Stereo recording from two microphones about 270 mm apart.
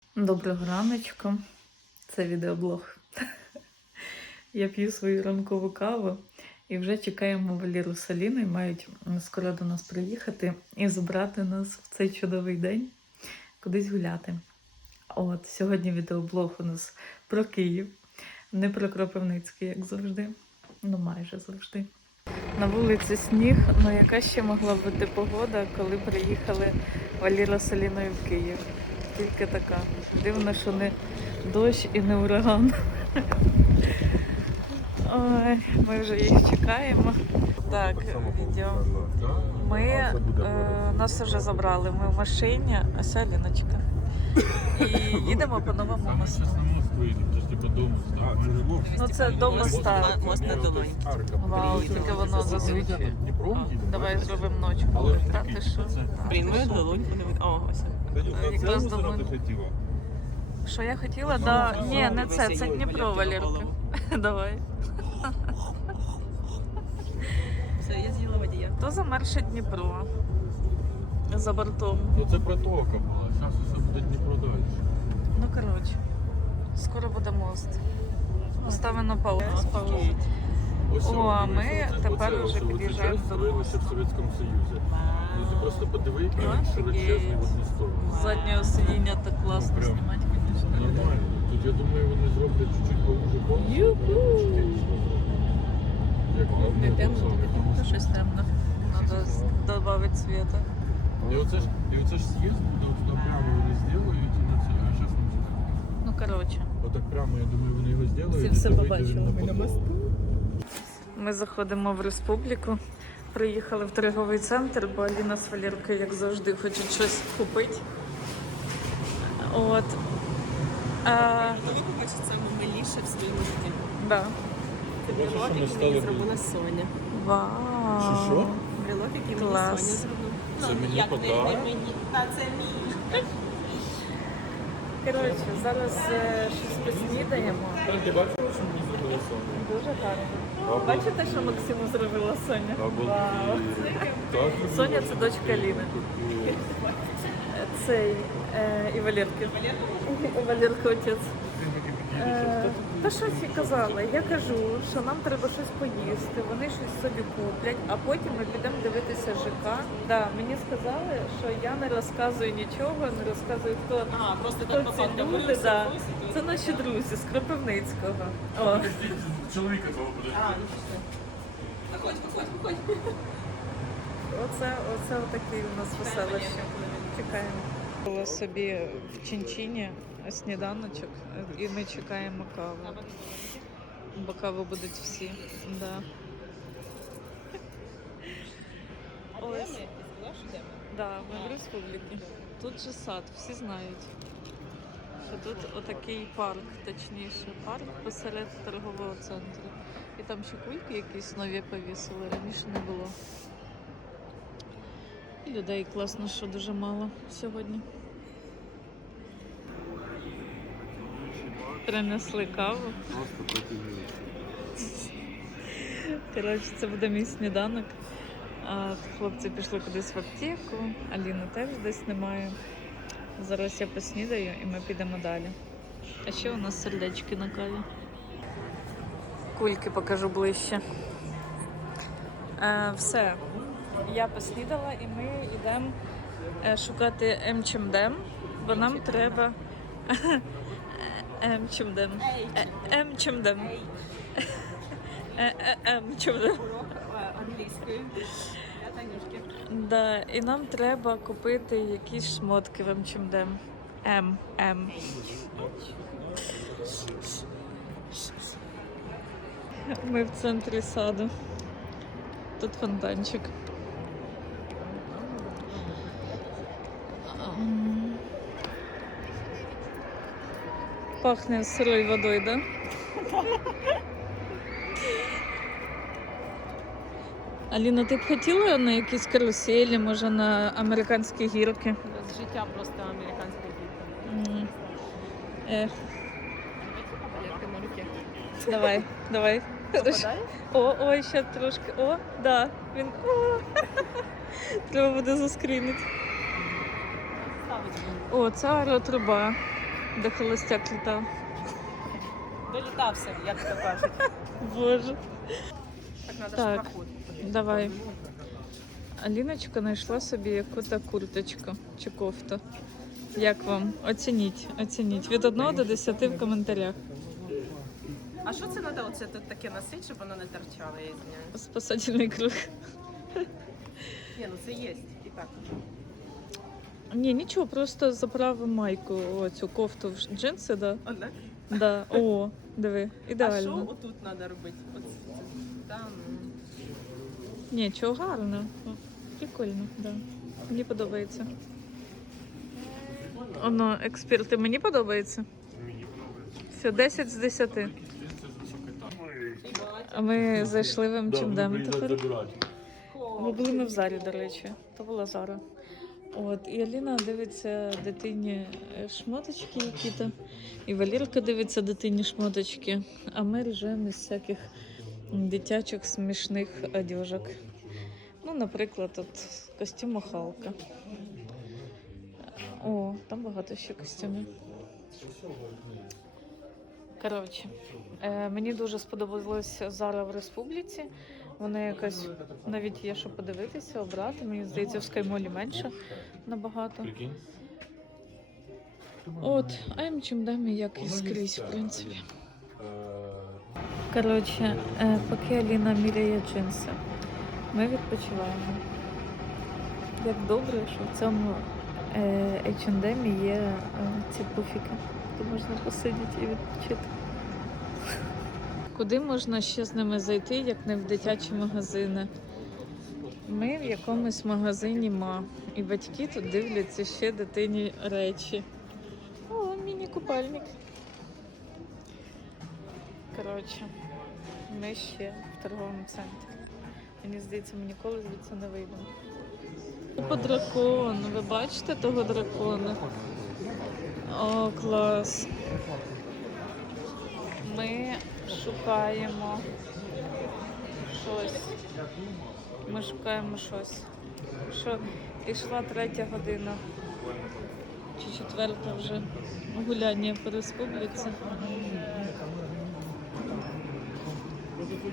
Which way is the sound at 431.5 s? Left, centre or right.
Centre.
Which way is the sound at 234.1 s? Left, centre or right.
Centre.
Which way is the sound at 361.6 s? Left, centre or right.
Left.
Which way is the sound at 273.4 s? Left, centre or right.
Centre.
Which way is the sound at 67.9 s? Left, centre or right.
Right.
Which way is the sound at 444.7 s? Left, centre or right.
Centre.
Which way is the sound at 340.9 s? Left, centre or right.
Centre.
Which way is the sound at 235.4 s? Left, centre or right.
Left.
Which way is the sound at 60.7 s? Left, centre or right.
Centre.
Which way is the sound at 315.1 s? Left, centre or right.
Left.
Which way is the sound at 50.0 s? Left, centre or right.
Right.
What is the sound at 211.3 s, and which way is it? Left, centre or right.
Speech, centre.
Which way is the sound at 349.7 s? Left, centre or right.
Centre.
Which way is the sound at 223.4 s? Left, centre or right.
Centre.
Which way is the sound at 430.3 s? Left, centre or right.
Centre.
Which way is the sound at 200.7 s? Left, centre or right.
Left.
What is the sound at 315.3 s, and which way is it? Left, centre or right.
Speech, centre.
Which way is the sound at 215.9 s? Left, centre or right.
Centre.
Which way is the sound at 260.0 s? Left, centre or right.
Centre.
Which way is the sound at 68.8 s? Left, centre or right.
Centre.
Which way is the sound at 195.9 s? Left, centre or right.
Left.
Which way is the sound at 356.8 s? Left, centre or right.
Centre.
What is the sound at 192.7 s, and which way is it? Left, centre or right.
Speech, centre.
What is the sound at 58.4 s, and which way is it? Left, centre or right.
Speech, centre.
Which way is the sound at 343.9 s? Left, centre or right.
Left.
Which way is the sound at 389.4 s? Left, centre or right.
Centre.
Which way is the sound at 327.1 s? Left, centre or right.
Centre.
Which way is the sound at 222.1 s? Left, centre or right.
Centre.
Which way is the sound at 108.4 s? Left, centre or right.
Left.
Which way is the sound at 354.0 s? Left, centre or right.
Centre.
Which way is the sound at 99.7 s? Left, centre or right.
Centre.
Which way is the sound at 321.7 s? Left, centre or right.
Centre.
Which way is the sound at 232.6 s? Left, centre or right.
Centre.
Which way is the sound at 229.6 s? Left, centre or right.
Centre.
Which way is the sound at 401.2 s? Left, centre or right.
Centre.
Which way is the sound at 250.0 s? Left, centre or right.
Left.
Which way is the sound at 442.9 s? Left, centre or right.
Centre.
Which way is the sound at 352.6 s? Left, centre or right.
Centre.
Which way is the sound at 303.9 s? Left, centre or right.
Centre.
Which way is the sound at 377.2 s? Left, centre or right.
Centre.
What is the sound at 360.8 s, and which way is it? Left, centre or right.
A woman's voice, centre.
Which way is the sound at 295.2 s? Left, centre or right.
Centre.